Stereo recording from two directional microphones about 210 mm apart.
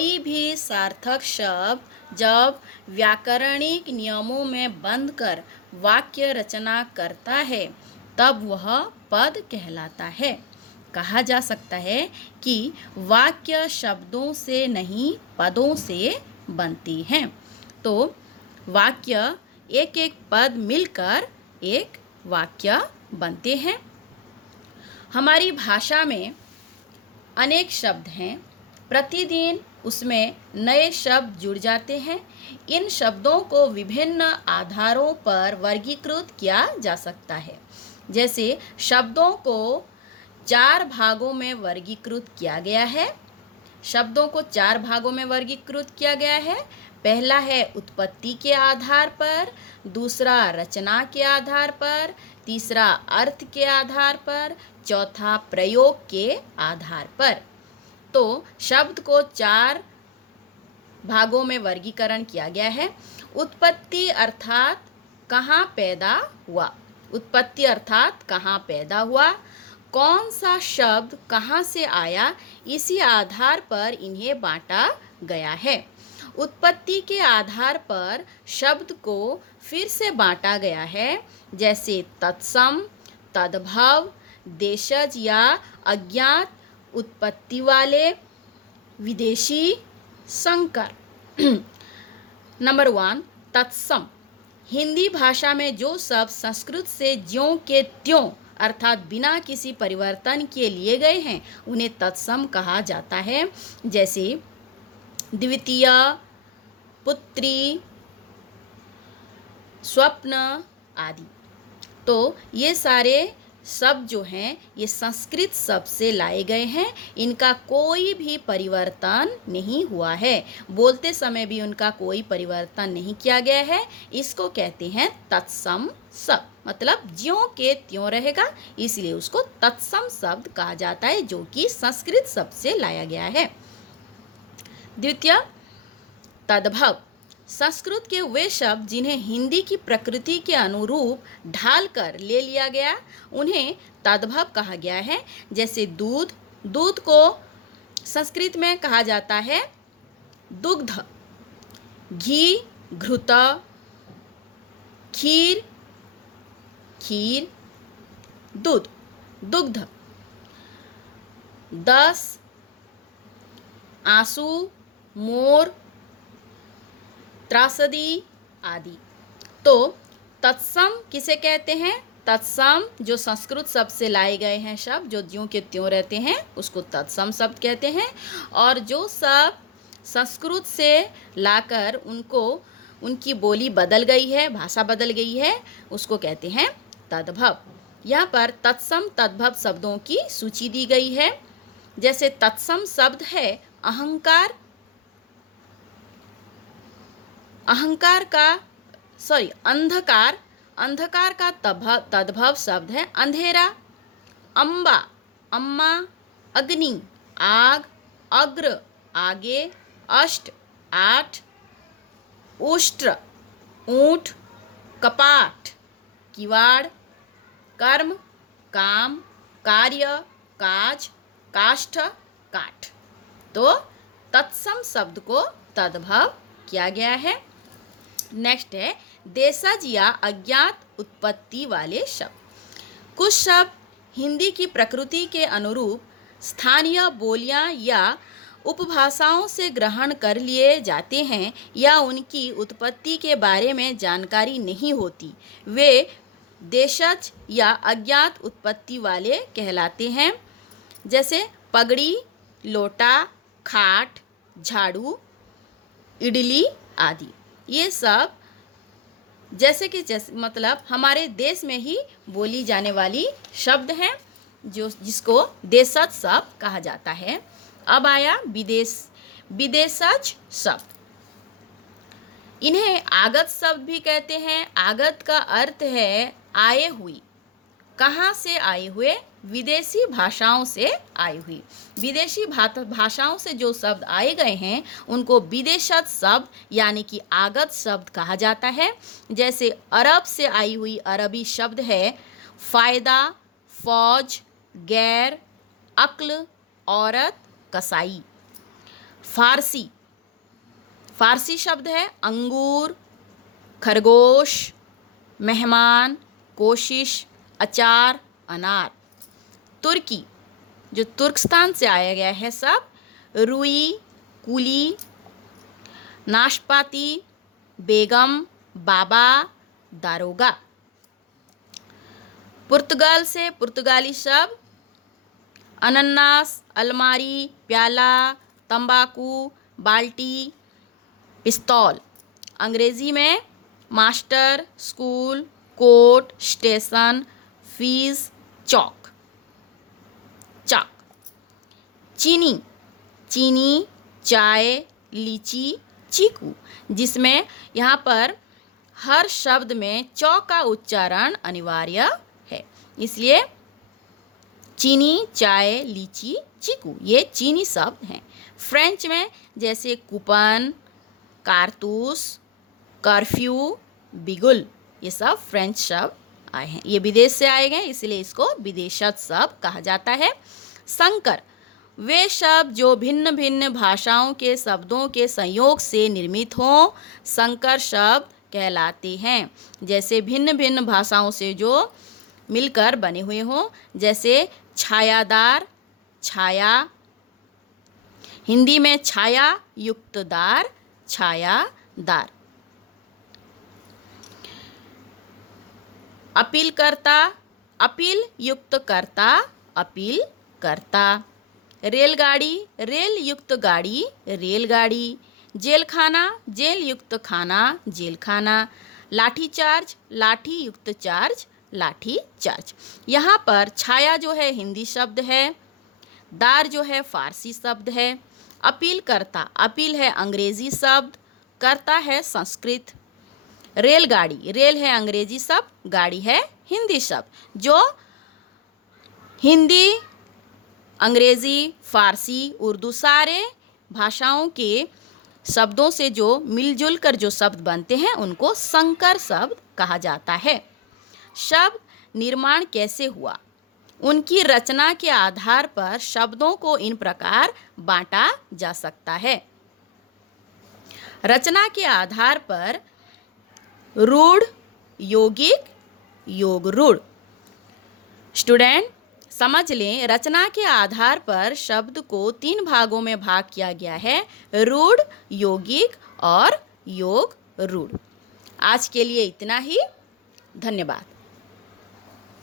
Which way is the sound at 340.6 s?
55° left (ahead or behind).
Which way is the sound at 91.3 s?
45° left (ahead or behind).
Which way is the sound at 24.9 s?
45° left (ahead or behind).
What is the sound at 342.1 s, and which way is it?
Speech, 55° left (ahead or behind).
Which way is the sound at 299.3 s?
55° left (ahead or behind).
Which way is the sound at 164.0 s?
45° left (ahead or behind).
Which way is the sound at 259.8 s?
45° left (ahead or behind).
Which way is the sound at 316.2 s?
55° left (ahead or behind).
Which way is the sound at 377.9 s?
55° left (ahead or behind).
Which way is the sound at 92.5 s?
45° left (ahead or behind).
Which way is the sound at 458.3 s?
50° left (ahead or behind).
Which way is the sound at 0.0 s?
40° left (ahead or behind).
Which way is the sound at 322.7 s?
55° left (ahead or behind).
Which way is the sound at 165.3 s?
45° left (ahead or behind).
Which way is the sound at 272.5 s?
50° left (ahead or behind).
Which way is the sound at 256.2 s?
50° left (ahead or behind).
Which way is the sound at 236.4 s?
45° left (ahead or behind).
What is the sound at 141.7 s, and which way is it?
A woman's voice, 45° left (ahead or behind).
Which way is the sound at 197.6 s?
45° left (ahead or behind).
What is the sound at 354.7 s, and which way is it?
A woman's voice, 50° left (ahead or behind).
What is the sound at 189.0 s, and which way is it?
A woman's voice, 45° left (ahead or behind).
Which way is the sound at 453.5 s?
55° left (ahead or behind).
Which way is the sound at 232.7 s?
45° left (ahead or behind).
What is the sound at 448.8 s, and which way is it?
A woman's voice, 55° left (ahead or behind).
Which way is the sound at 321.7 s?
55° left (ahead or behind).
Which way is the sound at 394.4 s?
55° left (ahead or behind).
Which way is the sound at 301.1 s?
55° left (ahead or behind).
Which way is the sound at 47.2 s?
45° left (ahead or behind).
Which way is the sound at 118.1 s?
45° left (ahead or behind).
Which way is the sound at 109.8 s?
45° left (ahead or behind).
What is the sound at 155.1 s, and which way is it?
A woman's voice, 45° left (ahead or behind).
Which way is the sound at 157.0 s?
45° left (ahead or behind).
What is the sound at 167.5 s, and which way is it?
A woman's voice, 45° left (ahead or behind).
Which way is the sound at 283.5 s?
45° left (ahead or behind).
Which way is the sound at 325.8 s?
55° left (ahead or behind).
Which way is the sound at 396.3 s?
55° left (ahead or behind).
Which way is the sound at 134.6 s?
45° left (ahead or behind).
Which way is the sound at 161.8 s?
45° left (ahead or behind).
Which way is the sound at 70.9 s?
45° left (ahead or behind).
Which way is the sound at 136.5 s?
45° left (ahead or behind).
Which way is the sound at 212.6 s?
45° left (ahead or behind).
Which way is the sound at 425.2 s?
55° left (ahead or behind).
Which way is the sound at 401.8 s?
55° left (ahead or behind).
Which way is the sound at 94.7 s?
45° left (ahead or behind).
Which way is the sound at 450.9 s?
55° left (ahead or behind).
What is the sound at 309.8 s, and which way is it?
A woman's voice, 55° left (ahead or behind).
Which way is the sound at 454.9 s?
55° left (ahead or behind).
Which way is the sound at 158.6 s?
45° left (ahead or behind).